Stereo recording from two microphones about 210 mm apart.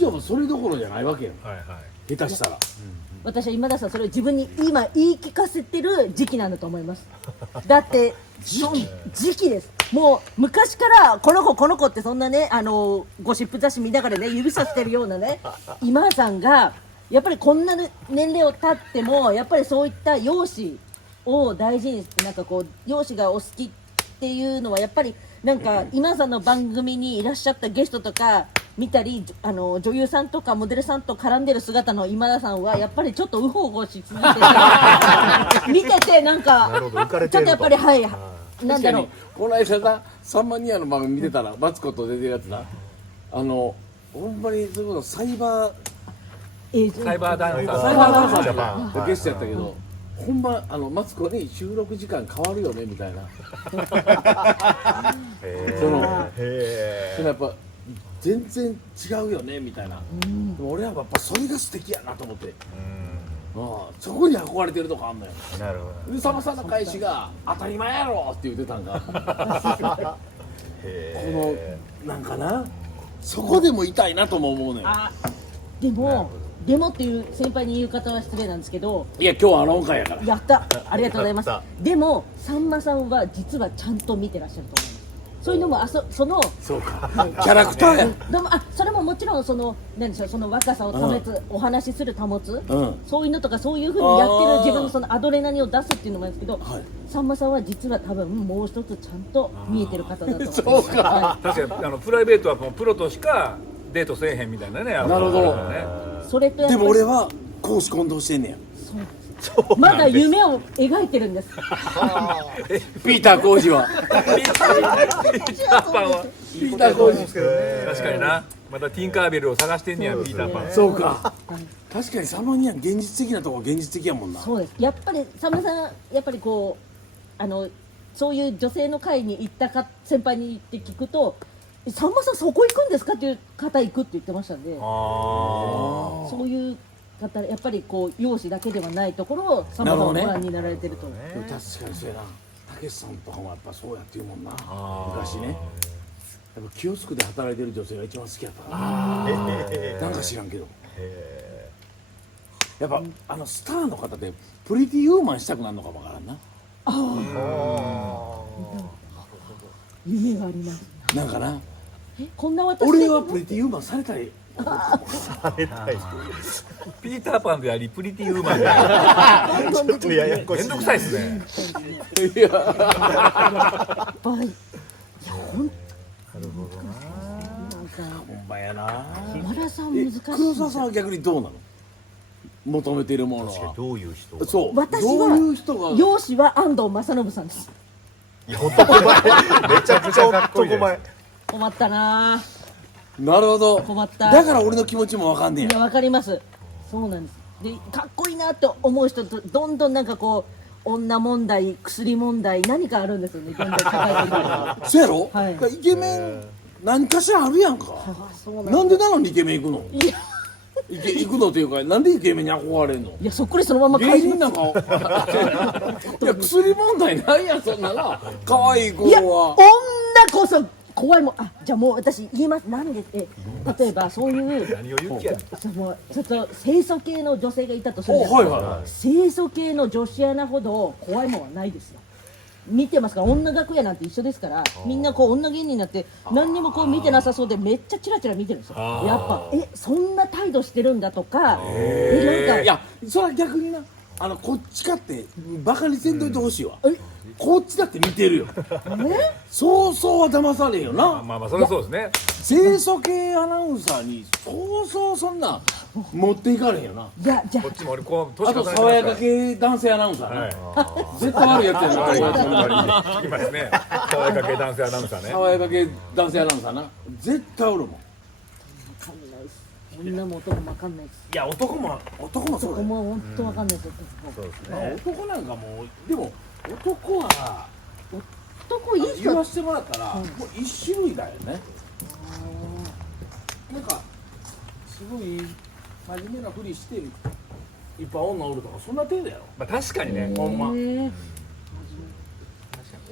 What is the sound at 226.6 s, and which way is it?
A woman's voice, 20° left (ahead or behind).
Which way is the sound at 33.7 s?
20° left (ahead or behind).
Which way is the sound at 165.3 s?
15° right (ahead or behind).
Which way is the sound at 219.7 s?
20° left (ahead or behind).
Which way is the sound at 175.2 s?
20° left (ahead or behind).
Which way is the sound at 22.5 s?
20° left (ahead or behind).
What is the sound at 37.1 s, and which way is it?
Speech, 15° right (ahead or behind).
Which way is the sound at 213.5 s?
20° left (ahead or behind).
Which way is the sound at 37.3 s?
20° left (ahead or behind).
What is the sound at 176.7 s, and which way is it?
Cattle, 15° left (ahead or behind).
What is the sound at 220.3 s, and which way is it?
Speech, 20° left (ahead or behind).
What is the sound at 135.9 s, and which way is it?
Mantra, 15° left (ahead or behind).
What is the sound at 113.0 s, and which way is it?
Speech, 15° left (ahead or behind).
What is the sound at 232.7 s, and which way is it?
A woman's voice, 20° left (ahead or behind).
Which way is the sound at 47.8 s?
20° left (ahead or behind).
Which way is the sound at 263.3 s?
Centre (ahead or behind).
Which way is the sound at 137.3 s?
20° left (ahead or behind).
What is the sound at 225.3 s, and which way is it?
Speech, centre (ahead or behind).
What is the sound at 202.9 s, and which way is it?
Speech, 20° left (ahead or behind).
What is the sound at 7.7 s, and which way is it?
Speech, 20° left (ahead or behind).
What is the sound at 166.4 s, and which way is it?
Speech, 15° right (ahead or behind).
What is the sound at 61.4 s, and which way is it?
Speech, 15° left (ahead or behind).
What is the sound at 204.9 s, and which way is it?
Speech, 15° left (ahead or behind).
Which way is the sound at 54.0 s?
45° right (ahead or behind).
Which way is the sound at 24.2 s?
20° left (ahead or behind).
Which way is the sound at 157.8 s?
5° right (ahead or behind).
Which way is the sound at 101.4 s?
Centre (ahead or behind).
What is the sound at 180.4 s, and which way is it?
Speech, 15° left (ahead or behind).